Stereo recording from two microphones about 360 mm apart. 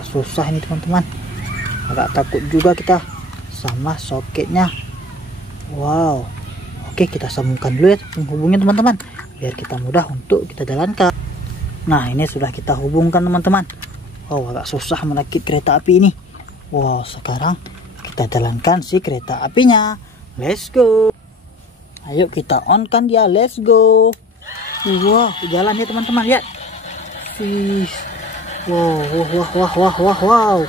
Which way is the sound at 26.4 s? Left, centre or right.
Centre.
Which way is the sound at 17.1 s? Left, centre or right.
Centre.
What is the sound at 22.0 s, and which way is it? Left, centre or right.
Speech, centre.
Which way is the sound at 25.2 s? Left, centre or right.
Centre.